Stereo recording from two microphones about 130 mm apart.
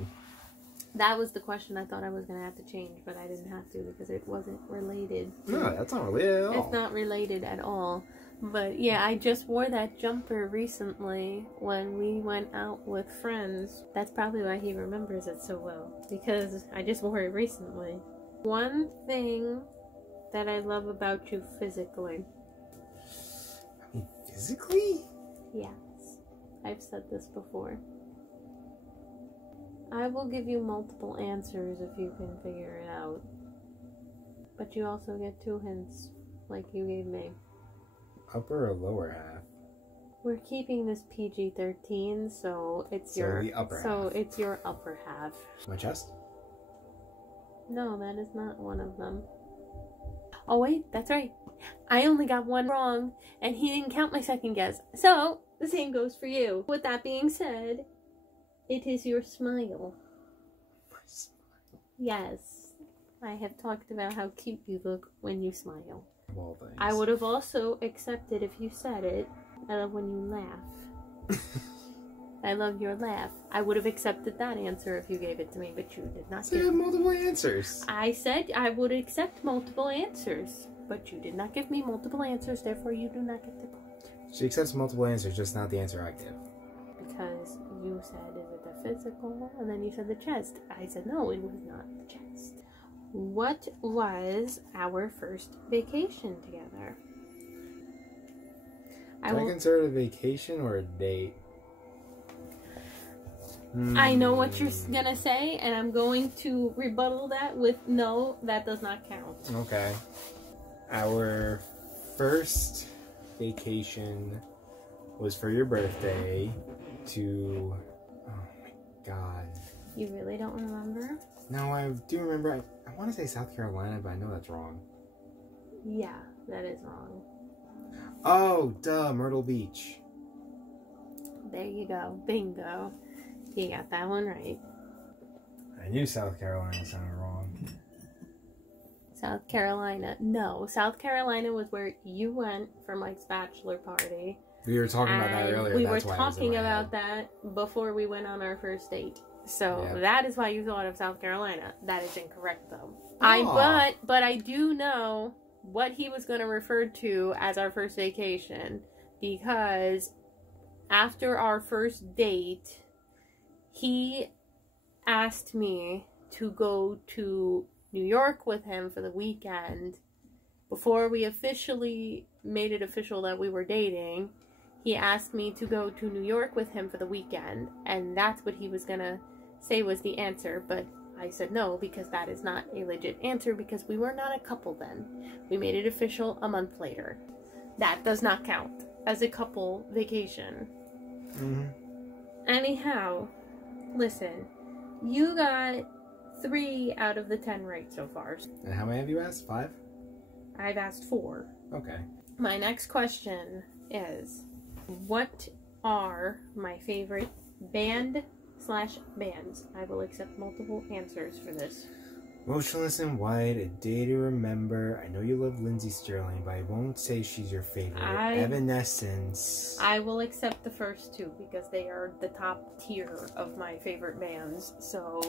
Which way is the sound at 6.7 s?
30° right (ahead or behind).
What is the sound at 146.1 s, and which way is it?
A woman's voice, 20° right (ahead or behind).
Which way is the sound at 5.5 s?
20° left (ahead or behind).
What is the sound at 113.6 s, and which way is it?
Speech, 30° left (ahead or behind).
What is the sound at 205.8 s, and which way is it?
A woman's voice, 15° right (ahead or behind).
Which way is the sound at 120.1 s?
25° right (ahead or behind).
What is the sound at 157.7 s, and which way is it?
A woman's voice, 15° right (ahead or behind).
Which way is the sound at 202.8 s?
20° right (ahead or behind).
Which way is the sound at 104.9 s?
35° right (ahead or behind).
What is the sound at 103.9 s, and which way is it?
Speech, 15° right (ahead or behind).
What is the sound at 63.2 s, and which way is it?
Speech, 20° right (ahead or behind).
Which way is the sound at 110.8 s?
25° left (ahead or behind).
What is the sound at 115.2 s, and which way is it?
Speech, 25° left (ahead or behind).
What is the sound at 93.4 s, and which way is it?
A woman's voice, 25° right (ahead or behind).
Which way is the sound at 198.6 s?
25° left (ahead or behind).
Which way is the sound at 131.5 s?
20° right (ahead or behind).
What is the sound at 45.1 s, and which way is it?
Music, 15° right (ahead or behind).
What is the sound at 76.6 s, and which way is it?
Speech, 30° left (ahead or behind).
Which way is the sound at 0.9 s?
15° right (ahead or behind).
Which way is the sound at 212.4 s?
25° left (ahead or behind).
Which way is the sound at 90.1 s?
20° right (ahead or behind).